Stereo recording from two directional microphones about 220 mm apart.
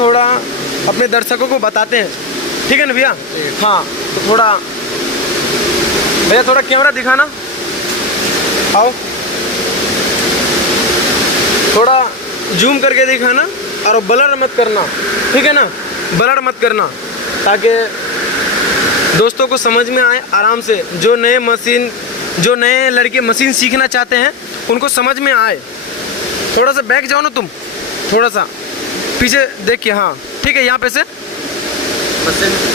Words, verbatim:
थोड़ा अपने दर्शकों को बताते हैं, ठीक है ना भैया? हाँ, तो थोड़ा भैया थोड़ा कैमरा दिखाना, आओ थोड़ा जूम करके दिखाना और ब्लर मत करना, ठीक है ना? ब्लर मत करना ताकि दोस्तों को समझ में आए आराम से। जो नए मशीन जो नए लड़के मशीन सीखना चाहते हैं उनको समझ में आए। थोड़ा सा बैक जाओ ना तुम, थोड़ा सा पीछे देख के, हाँ ठीक है, यहाँ पे से मशीन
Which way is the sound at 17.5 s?
35° left (ahead or behind).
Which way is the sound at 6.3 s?
25° left (ahead or behind).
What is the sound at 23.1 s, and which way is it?
Speech, 50° left (ahead or behind).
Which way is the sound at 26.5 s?
45° left (ahead or behind).